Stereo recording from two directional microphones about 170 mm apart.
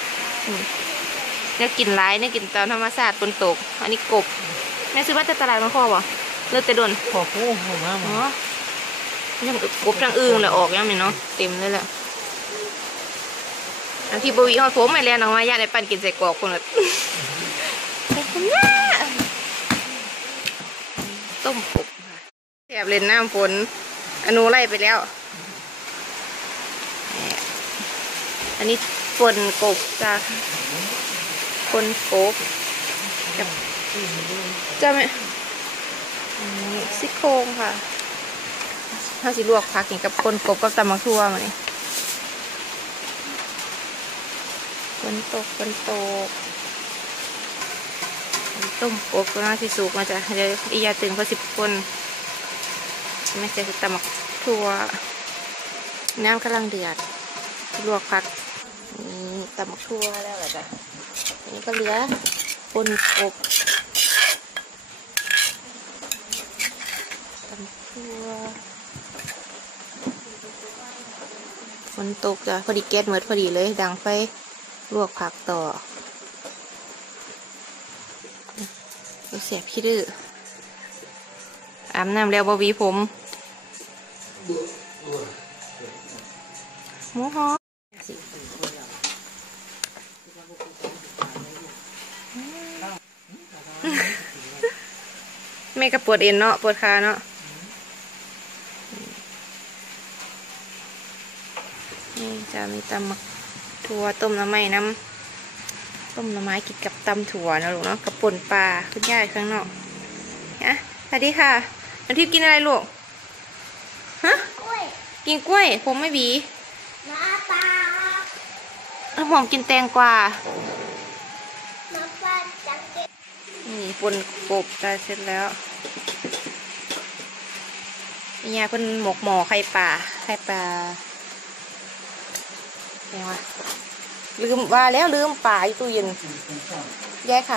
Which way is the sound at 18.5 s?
10° right (ahead or behind).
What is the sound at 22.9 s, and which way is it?
Speech, 5° right (ahead or behind).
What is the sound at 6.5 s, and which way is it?
Speech, 10° left (ahead or behind).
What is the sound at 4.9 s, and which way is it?
Speech, 15° left (ahead or behind).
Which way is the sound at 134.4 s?
10° right (ahead or behind).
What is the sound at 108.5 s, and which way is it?
A woman's voice, 10° right (ahead or behind).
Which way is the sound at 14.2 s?
Centre (ahead or behind).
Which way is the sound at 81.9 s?
Centre (ahead or behind).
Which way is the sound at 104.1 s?
10° right (ahead or behind).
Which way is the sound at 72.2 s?
20° right (ahead or behind).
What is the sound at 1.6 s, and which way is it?
Speech, centre (ahead or behind).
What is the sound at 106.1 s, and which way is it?
Speech, centre (ahead or behind).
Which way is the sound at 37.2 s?
15° right (ahead or behind).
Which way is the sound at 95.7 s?
5° right (ahead or behind).